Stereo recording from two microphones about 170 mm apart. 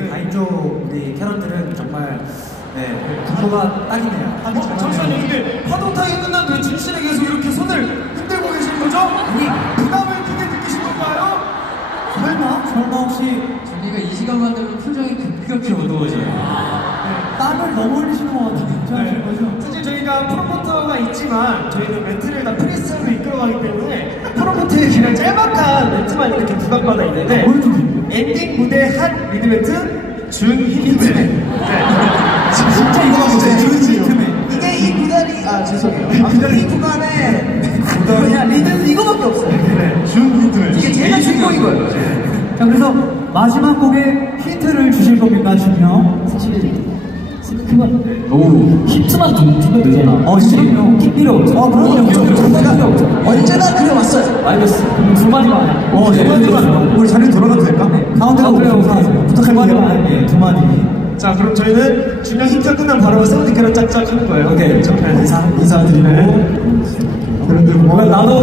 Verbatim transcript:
다인조 우리 캐럿들은 정말 네, 구도가 딱이네요. 아, 어, 잠시만요. 근데 파도 타기 끝난 뒤에 진 씨는 계속 이렇게 손을 흔들고 계신 거죠? 아니, 부담을 크게 느끼신 건가요? 설마? 설마 혹시 저희가 이 시간만 되면 표정이 급격히 어두워져요. 네, 땀을 너무 흘리시는 것 같은데 괜찮으신 네. 거죠? 사실 저희가 프로모터가 있지만 저희는 멘트를 다 프리스타일로 이끌어가기 때문에 프로모터의 그냥 짤막한 멘트만 이렇게 부각받아 있는데 엔딩 무대 한 리드멘트 준 히트맨. 네. 진짜 이거 맞아요. 이게 이 구단이 아 죄송해요. 아, 이 구간에 그냥 리드는 이거밖에 없어요. 네. 준 히트맨. 이게 제가 주인공인 거예요. 네. 자 그래서 마지막 곡에 힌트를 주실 겁니까 준형? 사실 생각해봤는데 오 힌트만 주면 되잖아. 어 진짜요? 힌트 필요 없죠. 어 그럼요. 제가 필요 없죠. 언제나 그려왔어요. 알겠어. 그럼 두 마디만. 어 두 마디만. 우리 자리 돌아가도 될까? 네. 가운데가 오세요. 부탁할게요. 두 마디. 자 그럼 저희는 준영 힌트가 끝나면 바로 사운드 캐럿 짝짝 하는 거예요. 오케이. 인사 인사드리고. 여러분들 나도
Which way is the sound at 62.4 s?
20° right (ahead or behind).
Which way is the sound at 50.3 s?
20° right (ahead or behind).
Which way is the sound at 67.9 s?
20° right (ahead or behind).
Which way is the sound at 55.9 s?
20° right (ahead or behind).